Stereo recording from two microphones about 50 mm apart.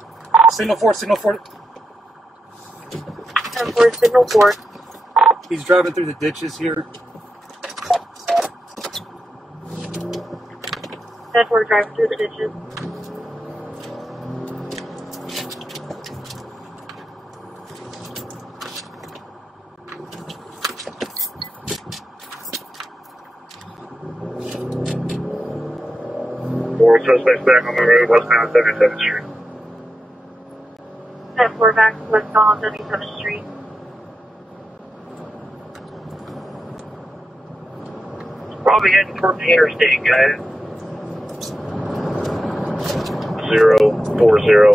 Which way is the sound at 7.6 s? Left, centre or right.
Centre.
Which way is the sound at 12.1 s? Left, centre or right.
Centre.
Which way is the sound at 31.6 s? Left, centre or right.
Centre.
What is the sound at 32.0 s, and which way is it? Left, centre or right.
Speech, right.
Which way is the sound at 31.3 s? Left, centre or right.
Centre.